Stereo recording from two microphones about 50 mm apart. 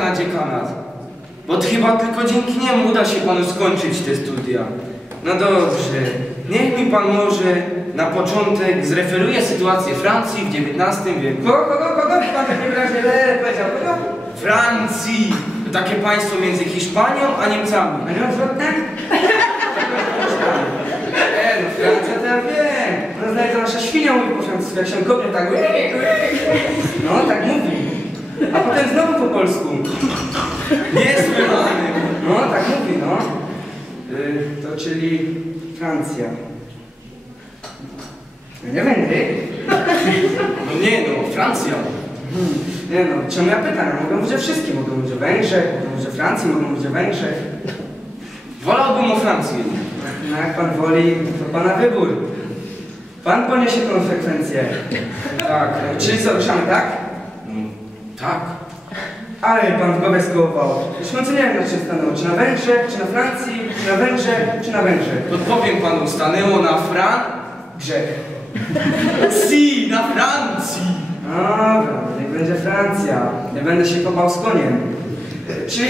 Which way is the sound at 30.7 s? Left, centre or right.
Centre.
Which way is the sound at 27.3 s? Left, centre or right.
Centre.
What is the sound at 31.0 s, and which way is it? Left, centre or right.
Chuckle, centre.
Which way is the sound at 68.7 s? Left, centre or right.
Left.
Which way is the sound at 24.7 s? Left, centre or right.
Centre.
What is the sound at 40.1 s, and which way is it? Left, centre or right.
A man's voice, centre.